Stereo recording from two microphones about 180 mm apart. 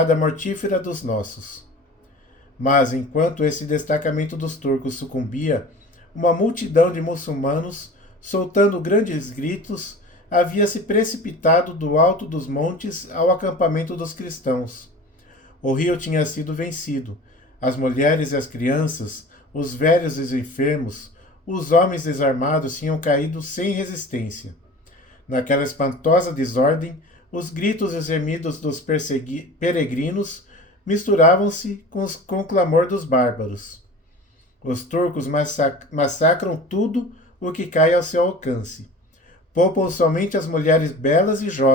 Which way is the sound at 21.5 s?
45° left (ahead or behind).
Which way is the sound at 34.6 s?
45° left (ahead or behind).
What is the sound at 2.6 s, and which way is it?
Speech, 45° left (ahead or behind).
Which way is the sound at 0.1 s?
45° left (ahead or behind).